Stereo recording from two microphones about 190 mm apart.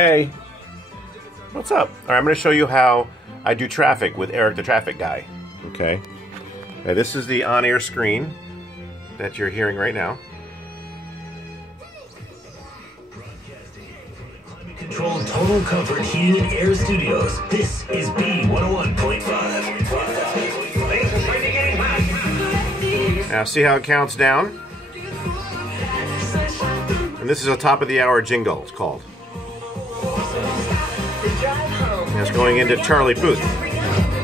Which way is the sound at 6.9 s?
10° left (ahead or behind).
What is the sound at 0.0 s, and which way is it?
Speech, 15° left (ahead or behind).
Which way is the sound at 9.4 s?
5° left (ahead or behind).